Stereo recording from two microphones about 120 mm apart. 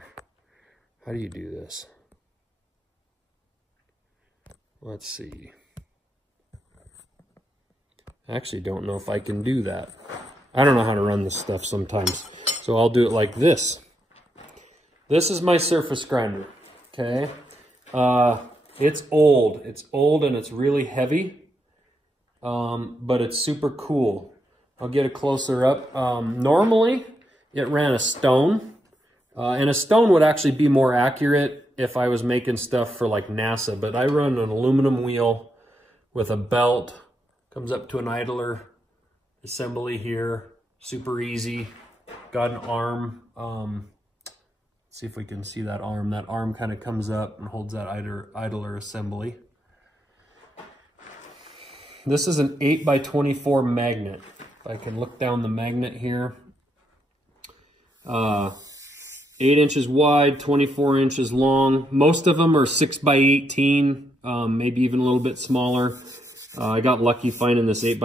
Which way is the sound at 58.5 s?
30° right (ahead or behind).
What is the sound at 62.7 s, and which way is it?
Speech, 80° right.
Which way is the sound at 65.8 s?
25° right (ahead or behind).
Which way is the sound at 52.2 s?
35° right (ahead or behind).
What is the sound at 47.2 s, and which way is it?
Speech, 15° right (ahead or behind).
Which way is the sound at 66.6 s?
75° right (ahead or behind).